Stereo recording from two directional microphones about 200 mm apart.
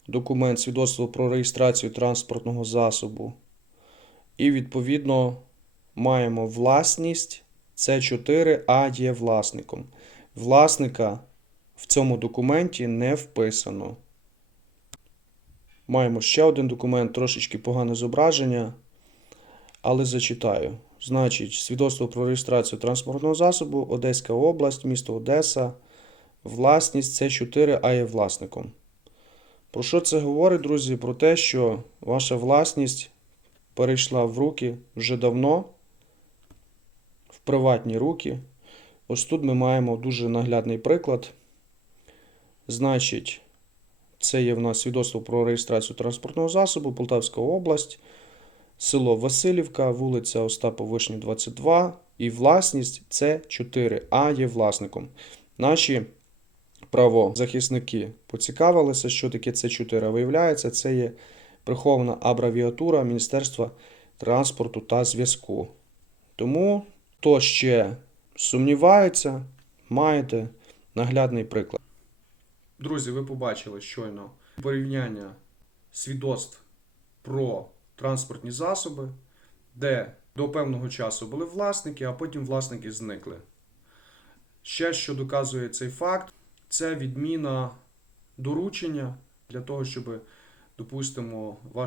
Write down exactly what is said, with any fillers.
документ, свідоцтво про реєстрацію транспортного засобу. І, відповідно, маємо власність, С чотири А є власником. Власника в цьому документі не вписано. Маємо ще один документ, трошечки погане зображення, але зачитаю. Значить, свідоцтво про реєстрацію транспортного засобу, Одеська область, місто Одеса, власність, С чотири А є власником. Про що це говорить, друзі? Про те, що ваша власність перейшла в руки вже давно, в приватні руки. Ось тут ми маємо дуже наглядний приклад. Значить, це є в нас свідоцтво про реєстрацію транспортного засобу, Полтавська область, село Василівка, вулиця Остапа Вишні, двадцять два, і власність С чотири А є власником. Наші правозахисники поцікавилися, що таке С чотири А. Виявляється, це є прихована абревіатура Міністерства транспорту та зв'язку. Тому, хто ще сумнівається, маєте наглядний приклад. Друзі, ви побачили щойно порівняння свідоцтв про транспортні засоби, де до певного часу були власники, а потім власники зникли. Ще, що доказує цей факт, це відміна доручення для того, щоб, допустимо, ваш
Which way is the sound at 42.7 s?
30° right (ahead or behind).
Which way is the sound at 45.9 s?
25° right (ahead or behind).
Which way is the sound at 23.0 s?
25° right (ahead or behind).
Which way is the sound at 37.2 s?
25° right (ahead or behind).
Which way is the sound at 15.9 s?
30° right (ahead or behind).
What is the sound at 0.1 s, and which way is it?
Speech, 30° right (ahead or behind).